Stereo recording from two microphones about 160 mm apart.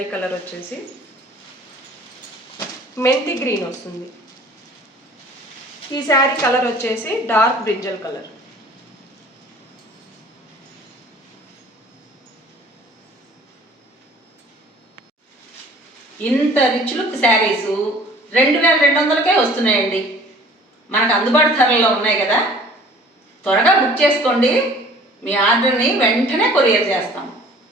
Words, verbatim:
Colour వచ్చేసి మెంతి green వస్తుంది. ఈ శారీ కలర్ వచ్చేసి డార్క్ బ్రింజల్ కలర్. ఇంత రిచ్ లుక్ శారీస్ రెండు వేల రెండు వందలకే వస్తున్నాయండి. మనకు అందుబాటు ధరల్లో ఉన్నాయి కదా, త్వరగా బుక్ చేసుకోండి. మీ ఆర్డర్ని వెంటనే కొరియర్ చేస్తాం.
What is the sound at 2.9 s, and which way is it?
A woman's voice, 15° left (ahead or behind).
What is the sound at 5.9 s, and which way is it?
A woman's voice, 20° left (ahead or behind).